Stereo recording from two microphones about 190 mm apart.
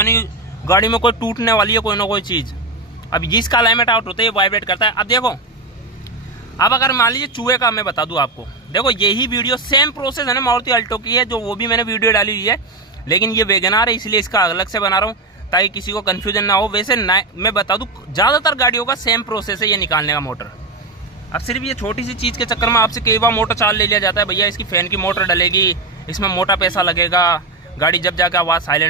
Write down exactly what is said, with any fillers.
यानी गाड़ी में कोई टूटने वाली है कोई ना कोई चीज। अब जिसका लाइमेट आउट होता है ये वाइब्रेट करता है। अब देखो, अब अगर मान लीजिए चूहे का मैं बता दूं आपको, देखो यही वीडियो सेम प्रोसेस है ना मारुति अल्टो की है, जो वो भी मैंने वीडियो डाली हुई है, लेकिन ये वैगनआर है इसलिए इसका अलग से बना रहा हूँ ताकि किसी को कंफ्यूजन ना हो। वैसे मैं बता दूं ज्यादातर गाड़ियों का सेम प्रोसेस है ये निकालने का मोटर। अब सिर्फ ये छोटी सी चीज के चक्कर में आपसे कई बार मोटर चार्ज ले लिया जाता है, भैया इसकी फैन की मोटर डलेगी, इसमें मोटा पैसा लगेगा, गाड़ी जब जाके आवाज साइलेंट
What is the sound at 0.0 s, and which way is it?
Speech, 15° left (ahead or behind).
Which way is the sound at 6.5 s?
20° left (ahead or behind).